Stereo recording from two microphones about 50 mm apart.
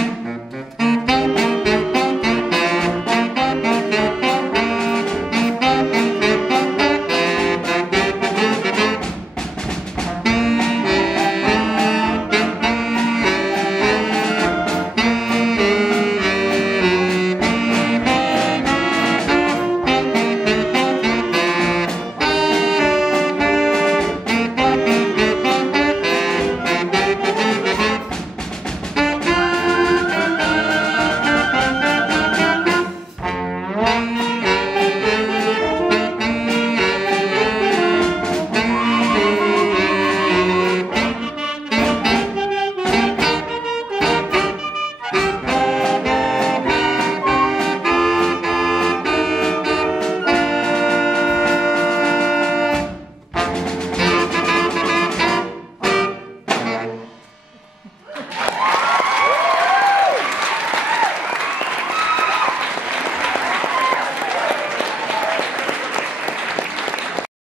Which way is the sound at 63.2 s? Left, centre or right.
Centre.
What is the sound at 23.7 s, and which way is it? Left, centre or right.
Music, centre.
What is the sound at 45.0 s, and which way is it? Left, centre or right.
Music, centre.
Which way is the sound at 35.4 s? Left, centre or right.
Centre.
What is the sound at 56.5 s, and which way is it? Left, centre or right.
Music, centre.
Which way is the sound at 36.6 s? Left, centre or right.
Centre.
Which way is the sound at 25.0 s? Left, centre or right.
Centre.